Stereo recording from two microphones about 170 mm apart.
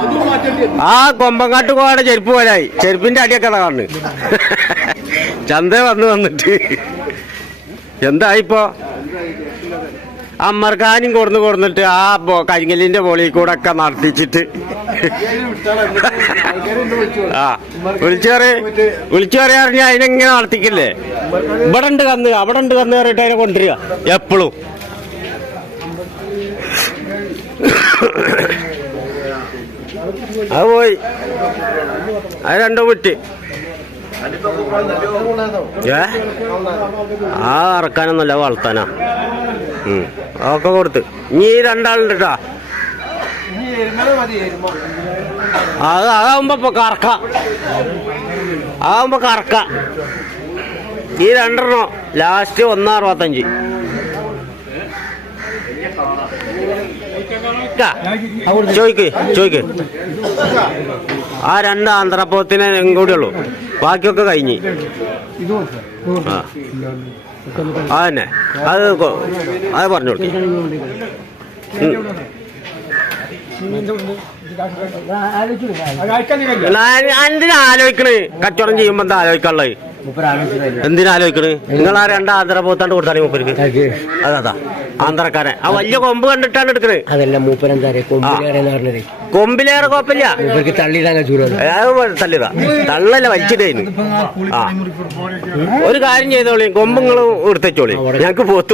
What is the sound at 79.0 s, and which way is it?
Speech, 10° left (ahead or behind).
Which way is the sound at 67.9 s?
10° left (ahead or behind).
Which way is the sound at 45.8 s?
20° left (ahead or behind).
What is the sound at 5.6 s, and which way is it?
A man's voice, 15° left (ahead or behind).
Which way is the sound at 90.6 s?
75° left (ahead or behind).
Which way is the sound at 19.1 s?
35° left (ahead or behind).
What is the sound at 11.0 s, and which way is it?
A man's voice, 30° left (ahead or behind).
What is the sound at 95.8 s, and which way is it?
A man's voice, 30° left (ahead or behind).